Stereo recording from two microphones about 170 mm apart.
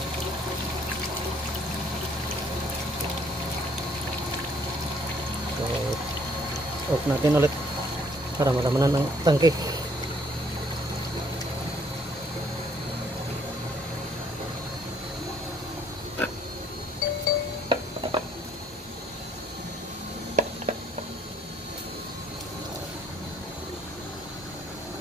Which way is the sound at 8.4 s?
20° right (ahead or behind).